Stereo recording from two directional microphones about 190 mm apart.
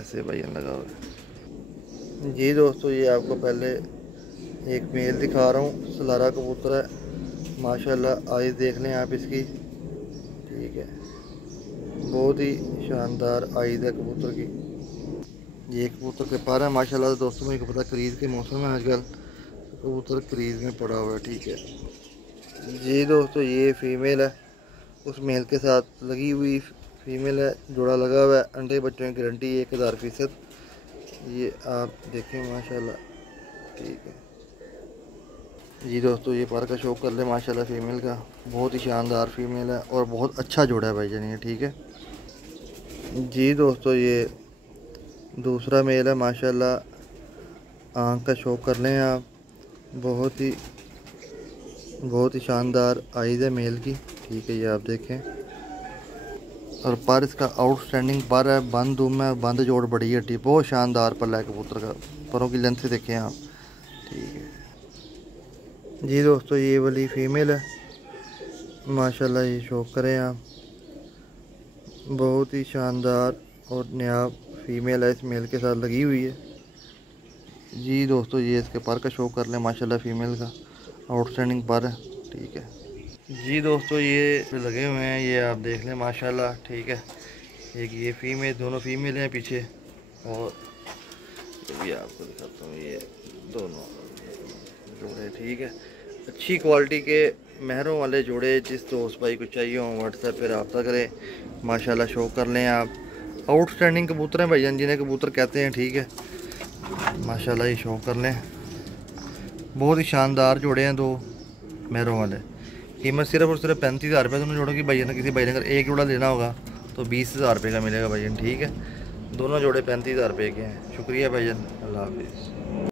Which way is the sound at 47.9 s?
25° right (ahead or behind).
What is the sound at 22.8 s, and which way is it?
Speech, centre (ahead or behind).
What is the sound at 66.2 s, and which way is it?
Speech, 35° right (ahead or behind).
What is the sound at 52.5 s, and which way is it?
Speech, centre (ahead or behind).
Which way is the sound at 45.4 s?
30° right (ahead or behind).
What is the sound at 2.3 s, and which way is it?
Speech, 30° right (ahead or behind).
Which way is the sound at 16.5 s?
Centre (ahead or behind).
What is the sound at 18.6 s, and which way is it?
Speech, 55° right (ahead or behind).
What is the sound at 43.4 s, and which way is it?
Speech, 30° right (ahead or behind).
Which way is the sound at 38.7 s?
Centre (ahead or behind).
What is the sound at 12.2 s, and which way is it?
Speech, 30° right (ahead or behind).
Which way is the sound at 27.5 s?
35° right (ahead or behind).